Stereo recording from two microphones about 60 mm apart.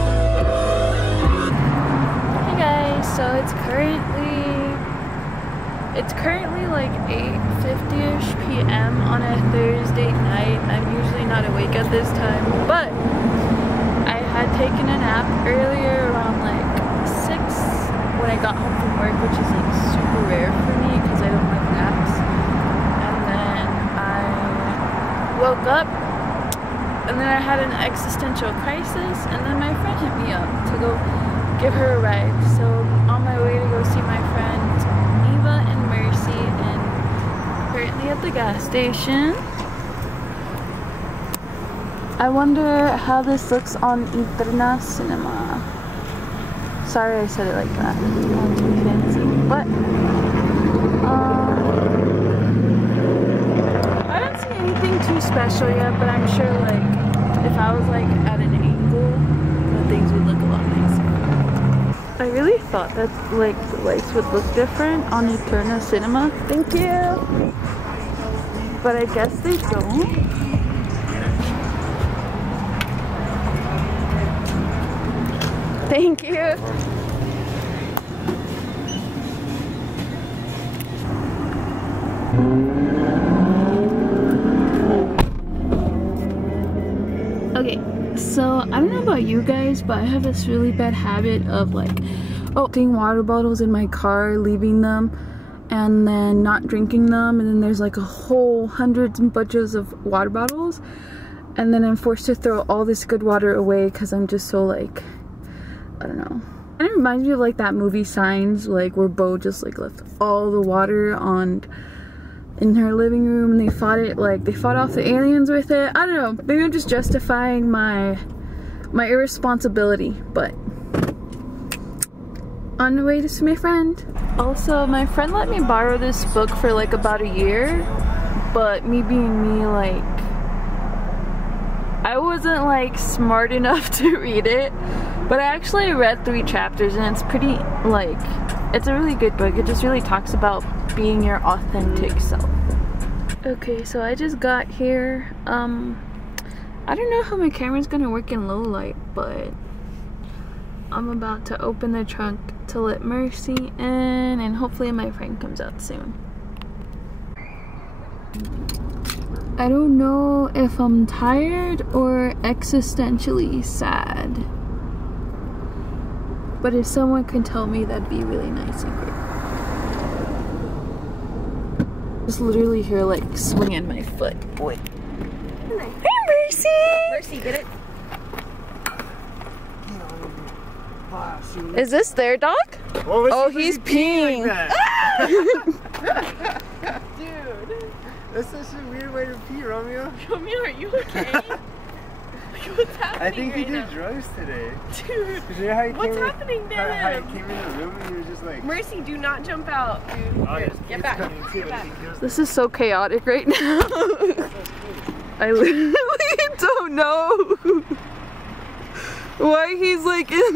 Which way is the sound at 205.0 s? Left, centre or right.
Centre.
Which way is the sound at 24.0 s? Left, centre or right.
Centre.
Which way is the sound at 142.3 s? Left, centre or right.
Left.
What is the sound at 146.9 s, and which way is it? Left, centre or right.
Speech, centre.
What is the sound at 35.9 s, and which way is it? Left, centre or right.
Vehicle, centre.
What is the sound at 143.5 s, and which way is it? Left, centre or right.
Speech, centre.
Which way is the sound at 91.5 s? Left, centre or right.
Centre.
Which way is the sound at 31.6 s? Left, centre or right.
Centre.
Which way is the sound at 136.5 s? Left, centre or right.
Left.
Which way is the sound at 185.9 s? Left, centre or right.
Centre.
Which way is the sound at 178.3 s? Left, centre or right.
Left.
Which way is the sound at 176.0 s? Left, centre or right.
Right.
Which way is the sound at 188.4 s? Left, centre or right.
Centre.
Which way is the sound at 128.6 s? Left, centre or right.
Centre.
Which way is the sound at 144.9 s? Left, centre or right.
Centre.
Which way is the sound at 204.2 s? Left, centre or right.
Right.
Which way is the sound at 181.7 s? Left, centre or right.
Centre.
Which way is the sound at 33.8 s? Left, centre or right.
Centre.